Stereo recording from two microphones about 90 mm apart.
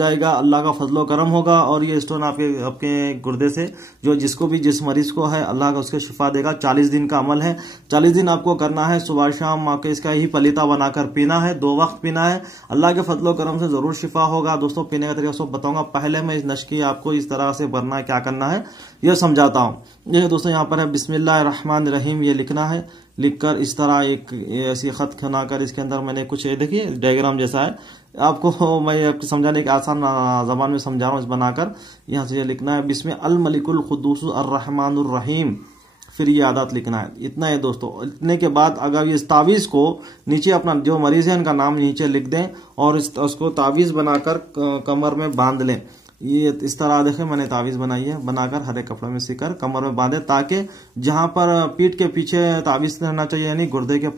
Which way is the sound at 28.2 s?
50° right (ahead or behind).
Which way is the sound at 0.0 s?
55° right (ahead or behind).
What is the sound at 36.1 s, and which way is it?
Speech, 50° right (ahead or behind).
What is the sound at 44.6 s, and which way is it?
Speech, 65° right (ahead or behind).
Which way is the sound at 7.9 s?
50° right (ahead or behind).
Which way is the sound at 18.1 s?
40° right (ahead or behind).